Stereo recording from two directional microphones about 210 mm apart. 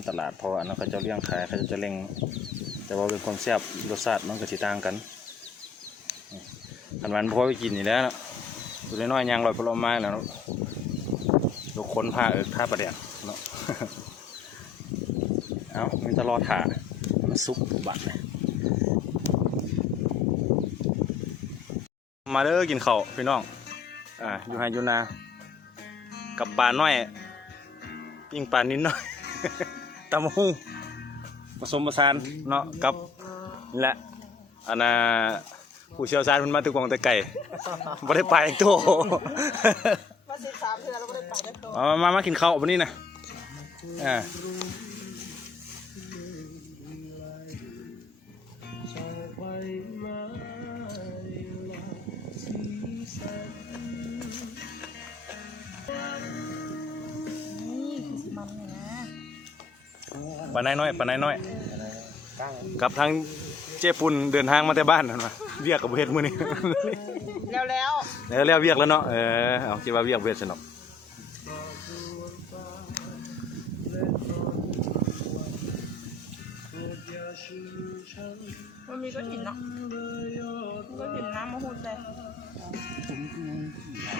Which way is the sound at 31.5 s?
25° right (ahead or behind).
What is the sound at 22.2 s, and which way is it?
Speech, centre (ahead or behind).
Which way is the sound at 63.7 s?
5° right (ahead or behind).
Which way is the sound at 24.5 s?
15° right (ahead or behind).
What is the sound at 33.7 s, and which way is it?
Speech, 15° right (ahead or behind).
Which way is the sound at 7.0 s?
Centre (ahead or behind).